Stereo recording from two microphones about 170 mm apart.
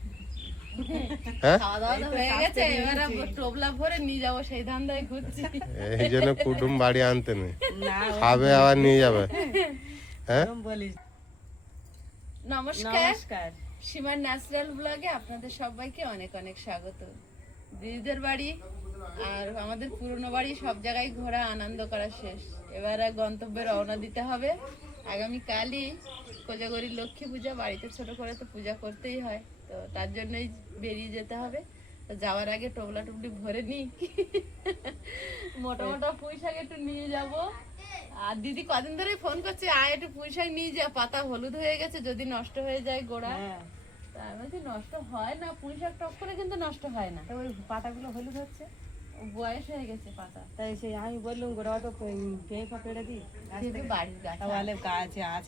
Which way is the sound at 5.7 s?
Centre (ahead or behind).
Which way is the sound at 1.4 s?
Centre (ahead or behind).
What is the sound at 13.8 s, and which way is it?
A woman's voice, 45° right (ahead or behind).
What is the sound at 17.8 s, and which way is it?
A woman's voice, 45° right (ahead or behind).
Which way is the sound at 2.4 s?
45° right (ahead or behind).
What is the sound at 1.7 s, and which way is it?
A woman's voice, 15° right (ahead or behind).